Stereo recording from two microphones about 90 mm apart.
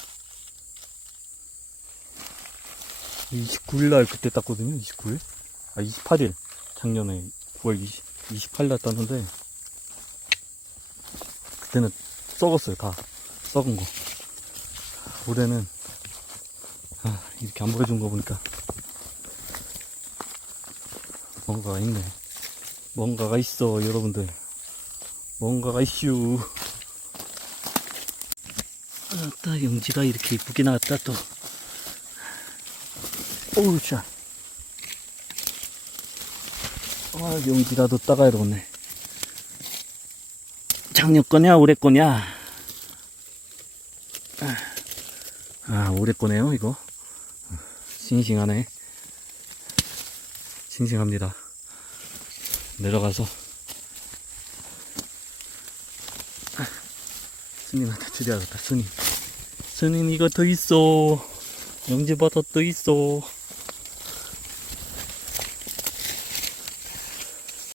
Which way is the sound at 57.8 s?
40° left (ahead or behind).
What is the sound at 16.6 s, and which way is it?
Horse, centre (ahead or behind).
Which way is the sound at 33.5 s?
15° left (ahead or behind).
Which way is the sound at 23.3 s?
25° right (ahead or behind).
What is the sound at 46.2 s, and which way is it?
Speech, 40° left (ahead or behind).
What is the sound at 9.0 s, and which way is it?
Speech, 30° right (ahead or behind).